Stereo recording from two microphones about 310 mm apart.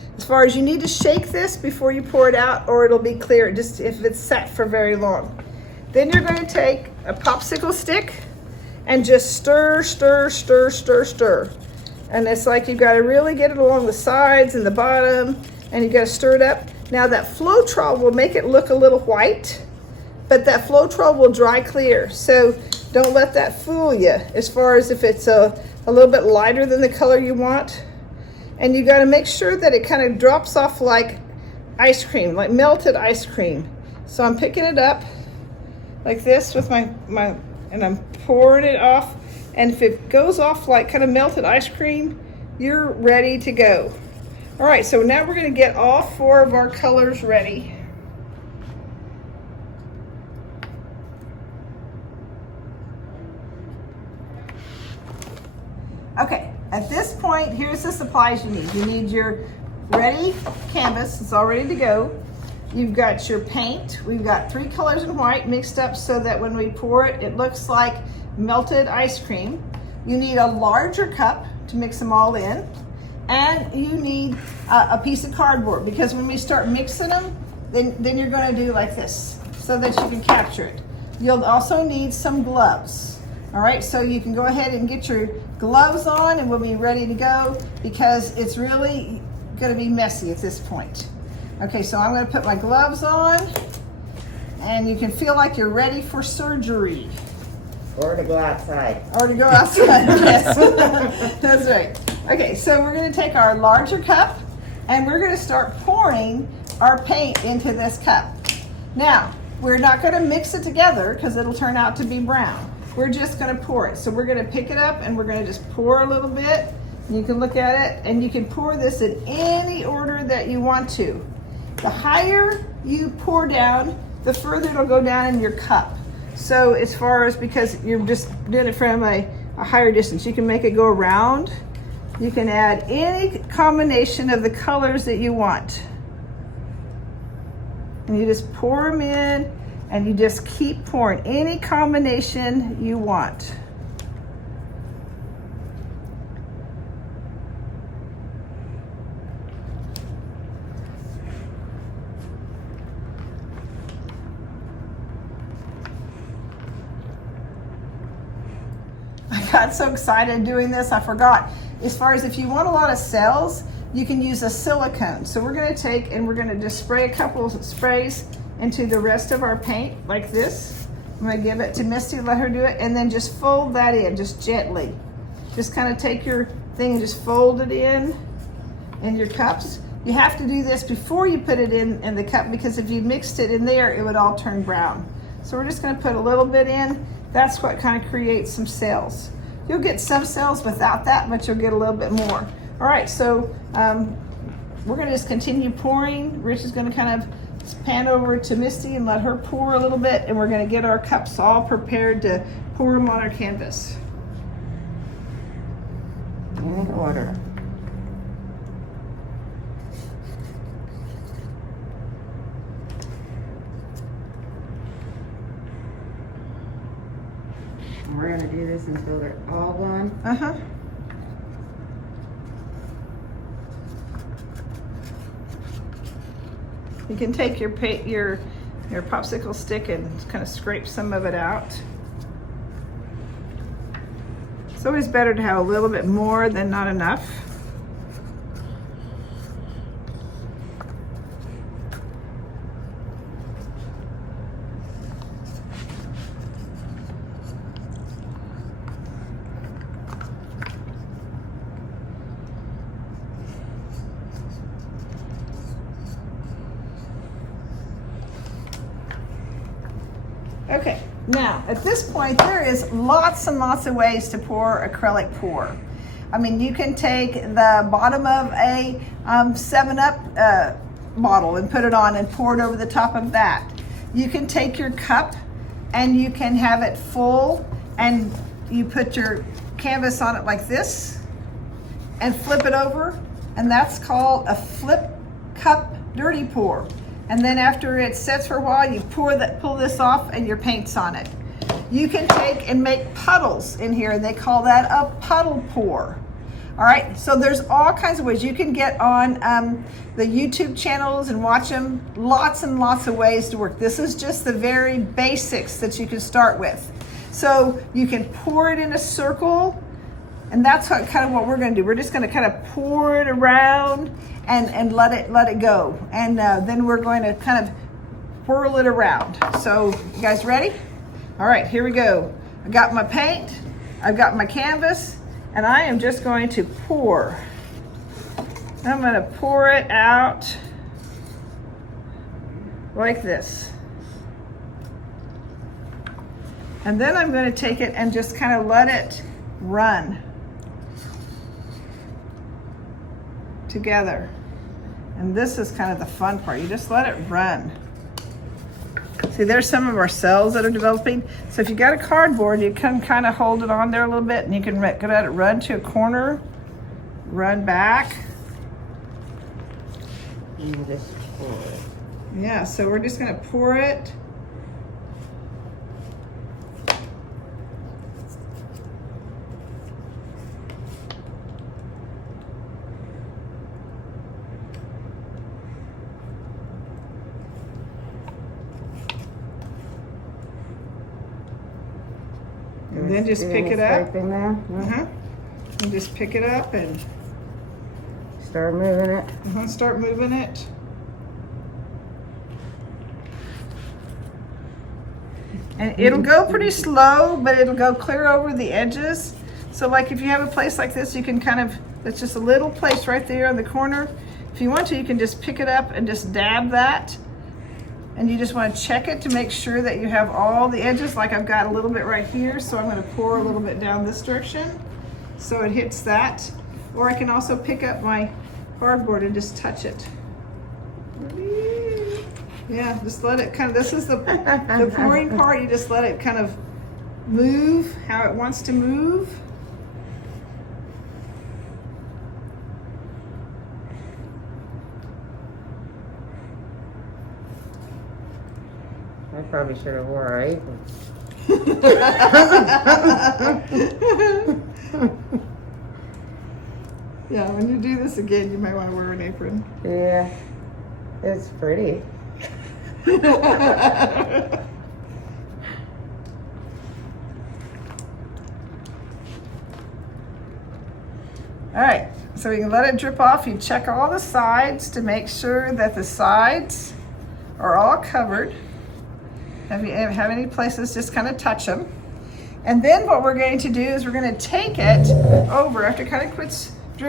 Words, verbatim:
As far as you need to shake this before you pour it out, or it'll be clear just if it's set for very long. Then you're going to take a popsicle stick and just stir, stir, stir, stir, stir. And it's like you've got to really get it along the sides and the bottom, and you've got to stir it up. Now that Floetrol will make it look a little white, but that Floetrol will dry clear. So don't let that fool you as far as if it's a, a little bit lighter than the color you want. And you got to make sure that it kind of drops off like ice cream, like melted ice cream. So I'm picking it up like this with my, my and I'm pouring it off. And if it goes off like kind of melted ice cream, you're ready to go. All right, so now we're going to get all four of our colors ready. Okay, at this point, here's the supplies you need. You need your ready canvas, it's all ready to go. You've got your paint. We've got three colors in white mixed up so that when we pour it, it looks like melted ice cream. You need a larger cup to mix them all in. And you need a, a piece of cardboard, because when we start mixing them, then, then you're going to do like this so that you can capture it. You'll also need some gloves. All right, so you can go ahead and get your gloves on and we'll be ready to go, because it's really going to be messy at this point. Okay, so I'm going to put my gloves on, and you can feel like you're ready for surgery. Or to go outside. Or to go outside, yes. That's right. Okay, so we're going to take our larger cup, and we're going to start pouring our paint into this cup. Now, we're not going to mix it together because it'll turn out to be brown. We're just going to pour it. So we're going to pick it up, and we're going to just pour a little bit. You can look at it, and you can pour this in any order that you want to. The higher you pour down, the further it'll go down in your cup. So as far as, because you're just doing it from a, a higher distance, you can make it go around. You can add any combination of the colors that you want. And you just pour them in, and you just keep pouring any combination you want. I got so excited doing this, I forgot. As far as if you want a lot of cells, you can use a silicone. So we're going to take and we're going to just spray a couple of sprays into the rest of our paint like this. I'm going to give it to Misty, let her do it, and then just fold that in just gently. Just kind of take your thing and just fold it in in your cups. You have to do this before you put it in, in the cup, because if you mixed it in there, it would all turn brown. So we're just going to put a little bit in. That's what kind of creates some cells. You'll get some cells without that, but you'll get a little bit more. All right, so um, we're going to just continue pouring. Rich is going to kind of pan over to Misty and let her pour a little bit, and we're going to get our cups all prepared to pour them on our canvas. In order. We're going to do this until they're all done. Uh-huh. You can take your your your popsicle stick and kind of scrape some of it out. It's always better to have a little bit more than not enough. Okay, now at this point there is lots and lots of ways to pour acrylic pour. I mean, you can take the bottom of a um, seven up uh, bottle and put it on and pour it over the top of that. You can take your cup and you can have it full and you put your canvas on it like this and flip it over, and that's called a flip cup dirty pour. And then after it sits for a while, you pour that, pull this off and your paint's on it. You can take and make puddles in here, and they call that a puddle pour. All right, so there's all kinds of ways. You can get on um, the YouTube channels and watch them. Lots and lots of ways to work. This is just the very basics that you can start with. So you can pour it in a circle, and that's what, kind of what we're gonna do. We're just gonna kind of pour it around and, and let it let it go. And uh, then we're going to kind of whirl it around. So you guys ready? All right, here we go. I got my paint, I've got my canvas, and I am just going to pour. I'm gonna pour it out like this. And then I'm gonna take it and just kind of let it run together. And this is kind of the fun part. You just let it run. See, there's some of our cells that are developing. So if you got a cardboard, you can kind of hold it on there a little bit, and you can let it run to a corner, run back. And just pour it. Yeah, so we're just gonna pour it. And then just pick it up. In there. Uh-huh. And just pick it up and start moving it. Uh-huh. Start moving it. And it'll go pretty slow, but it'll go clear over the edges. So like if you have a place like this, you can kind of, it's just a little place right there in the corner. If you want to, you can just pick it up and just dab that. And you just want to check it to make sure that you have all the edges. Like I've got a little bit right here, so I'm going to pour a little bit down this direction so it hits that. Or I can also pick up my cardboard and just touch it. Yeah, just let it kind of, this is the, the pouring part. You just let it kind of move how it wants to move. I probably should have wore our apron. Yeah, when you do this again, you might want to wear an apron. Yeah, it's pretty. All right, so we can let it drip off. You check all the sides to make sure that the sides are all covered. If you have any places, just kind of touch them. And then what we're going to do is we're going to take it over after it kind of quits dripping.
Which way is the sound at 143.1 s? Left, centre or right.
Centre.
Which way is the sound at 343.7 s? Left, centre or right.
Centre.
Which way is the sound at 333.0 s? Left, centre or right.
Centre.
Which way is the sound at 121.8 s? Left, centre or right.
Centre.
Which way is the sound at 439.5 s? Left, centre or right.
Centre.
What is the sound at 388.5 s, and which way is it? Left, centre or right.
Speech, centre.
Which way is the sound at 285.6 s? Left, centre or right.
Centre.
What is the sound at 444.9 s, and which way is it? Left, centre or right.
Speech, centre.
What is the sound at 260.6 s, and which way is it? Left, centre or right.
A woman's voice, centre.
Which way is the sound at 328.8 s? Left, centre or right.
Centre.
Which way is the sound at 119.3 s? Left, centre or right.
Centre.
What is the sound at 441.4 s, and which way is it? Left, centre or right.
Speech, left.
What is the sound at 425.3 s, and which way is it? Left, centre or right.
A woman's voice, left.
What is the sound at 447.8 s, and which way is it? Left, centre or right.
A woman's voice, left.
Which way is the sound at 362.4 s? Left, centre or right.
Left.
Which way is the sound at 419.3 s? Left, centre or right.
Left.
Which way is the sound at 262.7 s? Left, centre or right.
Centre.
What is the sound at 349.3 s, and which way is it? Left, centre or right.
A woman's voice, centre.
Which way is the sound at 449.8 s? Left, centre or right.
Centre.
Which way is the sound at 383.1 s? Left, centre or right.
Left.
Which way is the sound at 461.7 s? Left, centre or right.
Centre.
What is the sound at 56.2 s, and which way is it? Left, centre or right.
A woman's voice, centre.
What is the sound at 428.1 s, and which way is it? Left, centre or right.
A woman's voice, left.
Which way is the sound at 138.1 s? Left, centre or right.
Centre.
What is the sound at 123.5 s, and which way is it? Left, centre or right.
Speech, centre.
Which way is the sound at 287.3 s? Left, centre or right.
Centre.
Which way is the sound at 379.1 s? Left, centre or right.
Centre.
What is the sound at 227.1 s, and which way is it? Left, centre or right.
A woman's voice, centre.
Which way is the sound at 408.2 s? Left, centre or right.
Centre.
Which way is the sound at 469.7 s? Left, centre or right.
Centre.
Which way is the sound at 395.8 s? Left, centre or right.
Centre.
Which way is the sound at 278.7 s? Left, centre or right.
Centre.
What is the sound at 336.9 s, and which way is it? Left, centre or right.
A woman's voice, centre.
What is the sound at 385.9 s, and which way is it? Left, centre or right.
A woman's voice, left.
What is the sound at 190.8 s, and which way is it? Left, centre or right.
A woman's voice, centre.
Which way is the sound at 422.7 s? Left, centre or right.
Left.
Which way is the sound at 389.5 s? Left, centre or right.
Left.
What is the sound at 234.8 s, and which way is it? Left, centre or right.
A woman's voice, centre.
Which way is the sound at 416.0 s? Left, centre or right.
Left.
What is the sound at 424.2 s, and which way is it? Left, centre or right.
A woman's voice, centre.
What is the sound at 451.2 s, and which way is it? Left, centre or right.
Speech, centre.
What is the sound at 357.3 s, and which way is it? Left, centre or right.
A woman's voice, centre.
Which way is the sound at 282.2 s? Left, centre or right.
Centre.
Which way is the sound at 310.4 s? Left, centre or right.
Centre.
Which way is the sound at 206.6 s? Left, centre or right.
Centre.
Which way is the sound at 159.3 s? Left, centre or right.
Centre.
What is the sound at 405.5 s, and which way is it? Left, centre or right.
A woman's voice, centre.